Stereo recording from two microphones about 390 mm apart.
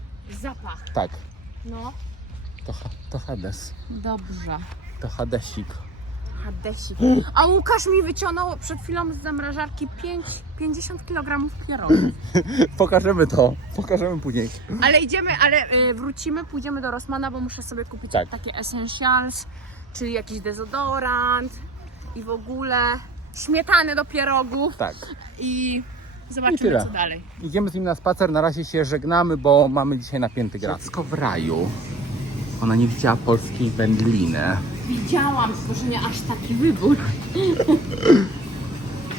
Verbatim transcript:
Zapach. Tak. No. To, to Hades. Dobrze. To Hadesik. Hadesik. A Łukasz mi wyciągnął przed chwilą z zamrażarki pięćdziesiąt kilogramów pierogów. Pokażemy to. Pokażemy później. Ale idziemy, ale y, wrócimy, pójdziemy do Rossmana, bo muszę sobie kupić tak. takie essentials, czyli jakiś dezodorant i w ogóle śmietany do pierogów. Tak. I zobaczymy, I co dalej. Idziemy z nim na spacer, na razie się żegnamy, bo mamy dzisiaj napięty grafik. Dziecko w raju. Ona nie widziała polskiej wędliny. Widziałam, tylko że nie aż taki wybór.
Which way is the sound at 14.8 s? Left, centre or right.
Right.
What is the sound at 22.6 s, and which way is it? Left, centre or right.
A woman's voice, centre.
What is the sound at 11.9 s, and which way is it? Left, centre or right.
Speech, centre.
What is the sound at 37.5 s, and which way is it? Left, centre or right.
Speech, centre.